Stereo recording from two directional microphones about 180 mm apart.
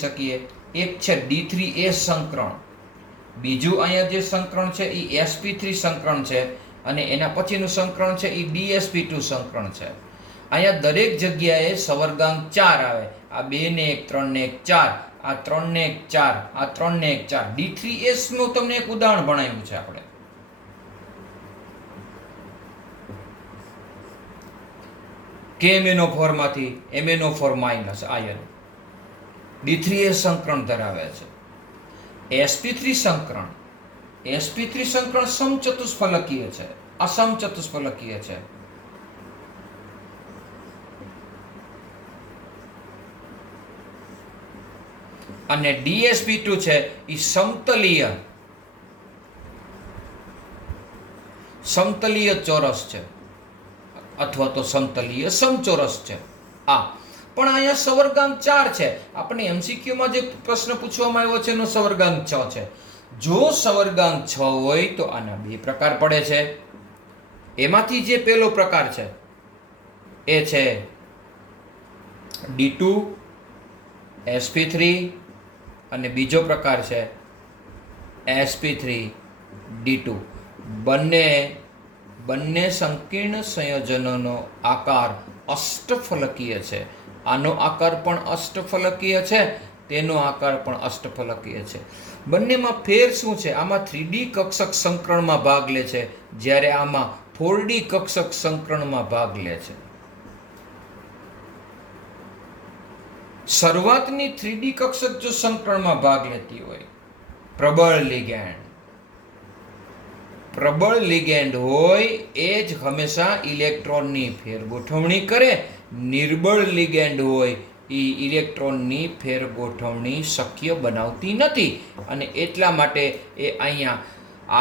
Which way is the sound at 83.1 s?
40° right (ahead or behind).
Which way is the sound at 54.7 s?
45° right (ahead or behind).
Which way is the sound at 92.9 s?
45° right (ahead or behind).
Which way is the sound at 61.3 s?
50° right (ahead or behind).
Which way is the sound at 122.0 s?
40° right (ahead or behind).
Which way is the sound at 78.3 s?
40° right (ahead or behind).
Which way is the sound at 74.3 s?
45° right (ahead or behind).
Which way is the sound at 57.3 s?
45° right (ahead or behind).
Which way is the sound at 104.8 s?
50° right (ahead or behind).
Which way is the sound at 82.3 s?
45° right (ahead or behind).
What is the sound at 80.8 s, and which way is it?
A man's voice, 45° right (ahead or behind).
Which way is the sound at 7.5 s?
45° right (ahead or behind).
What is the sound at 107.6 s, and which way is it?
Speech, 50° right (ahead or behind).